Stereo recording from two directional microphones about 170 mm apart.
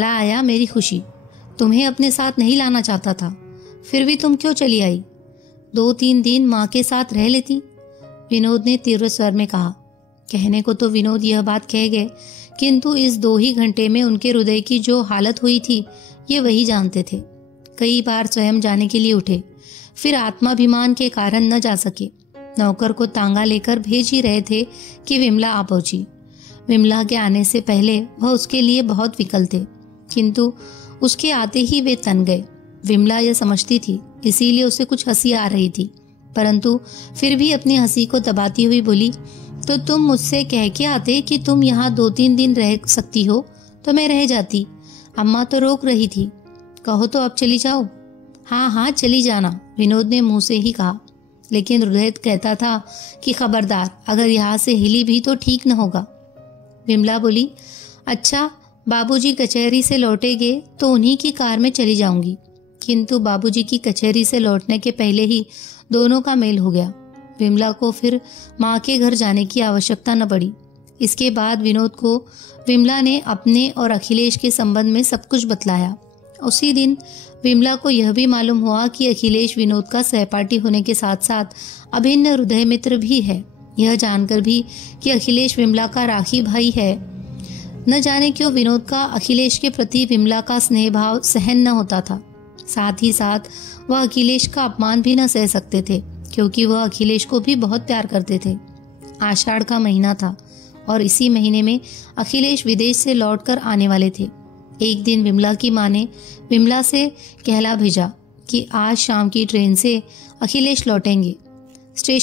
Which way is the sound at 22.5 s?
40° left (ahead or behind).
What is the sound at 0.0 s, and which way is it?
Speech, 50° left (ahead or behind).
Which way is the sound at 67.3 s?
45° left (ahead or behind).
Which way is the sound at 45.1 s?
45° left (ahead or behind).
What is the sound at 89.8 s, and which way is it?
A woman's voice, 45° left (ahead or behind).